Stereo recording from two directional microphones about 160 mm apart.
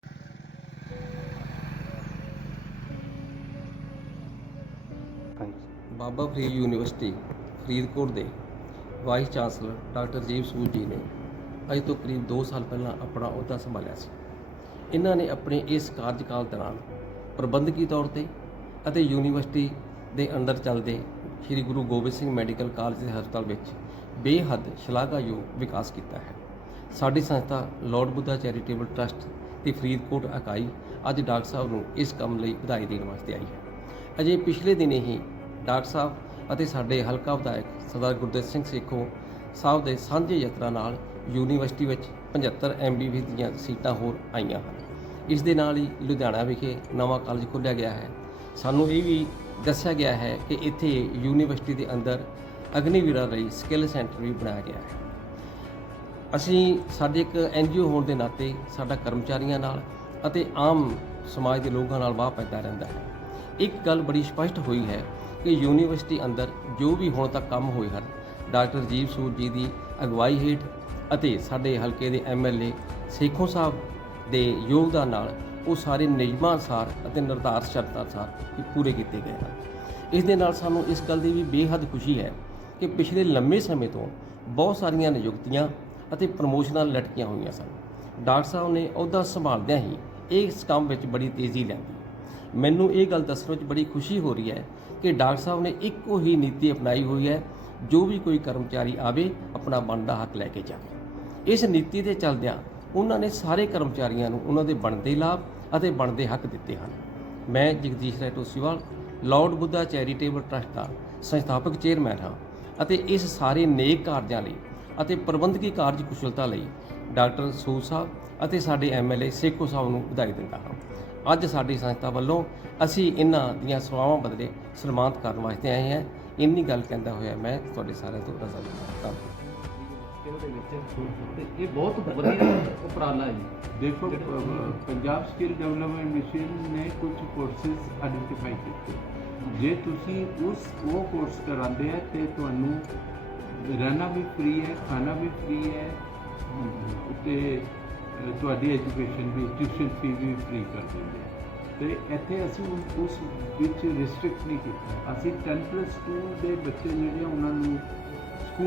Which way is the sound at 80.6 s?
15° left (ahead or behind).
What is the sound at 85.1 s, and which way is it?
Speech, 15° left (ahead or behind).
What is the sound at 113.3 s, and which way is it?
Speech, 10° left (ahead or behind).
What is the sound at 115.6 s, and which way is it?
Speech, 10° left (ahead or behind).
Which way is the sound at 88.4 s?
45° left (ahead or behind).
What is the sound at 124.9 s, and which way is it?
Speech, 25° left (ahead or behind).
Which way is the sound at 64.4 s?
5° left (ahead or behind).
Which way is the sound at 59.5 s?
5° left (ahead or behind).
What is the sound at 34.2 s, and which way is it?
A man's voice, 5° left (ahead or behind).